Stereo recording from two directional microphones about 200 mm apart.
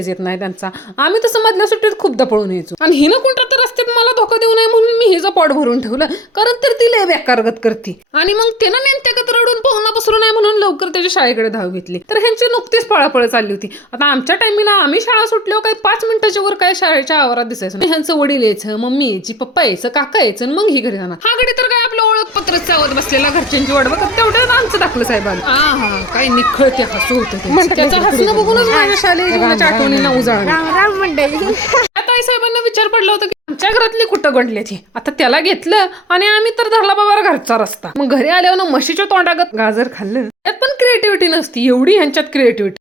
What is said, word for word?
येत नाही त्यांचा. आम्ही तसं मधल्या सुट्टीत खूपदा पळून यायचो. आणि हिनं कोणत्या तर रस्त्यात मला धोका देऊ नये म्हणून मी हिचं पॉट भरून ठेवलं. करत तर ती लय बेकारगत करते. आणि मग त्यानं नेमत्यागत रडून पाहुणा पसरू नये म्हणून लवकर त्याच्या शाळेकडे धाव घेतली. तर ह्यांची नुकतीच पळापळ चालली होती. आता आमच्या टाइमीला आम्ही शाळा सुटल्यावर काही पाच मिनिटाच्या वर काय शाळेच्या आवारात दिसायचं नाही. ह्यांचं वडील यायचं, मम्मी यायची, पप्पा यायचं, काका यायचं, मग ही घरी जाणार. हा घडी तर काय आपलं ओळखपत्रच चावत बसलेला घरच्यांची वाट बघत तेवढ्यात आमचं दाखलं साहेबांना. हा हा काय निखळ ते हसू होतं. त्याचं हसणं बघूनच माझ्या शालेय जीवनाच्या आठवणींना उजाळलं. ताई साहेबांना विचार पडला होता की आमच्या घरातली कुठं गंडल्याची. आता त्याला घेतलं आणि आम्ही तर धरला बाबा घरचा रस्ता. मग घरी आल्यावर म्हशीच्या तोंडागत गाजर खाल्लं. त्यात पण क्रिएटिव्हिटी नसती एवढी ह्यांच्यात क्रिएटिव्हिटी.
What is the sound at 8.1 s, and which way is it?
Speech, 35° left (ahead or behind).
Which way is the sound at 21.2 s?
35° left (ahead or behind).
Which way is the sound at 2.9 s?
30° left (ahead or behind).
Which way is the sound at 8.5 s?
45° left (ahead or behind).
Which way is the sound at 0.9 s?
15° left (ahead or behind).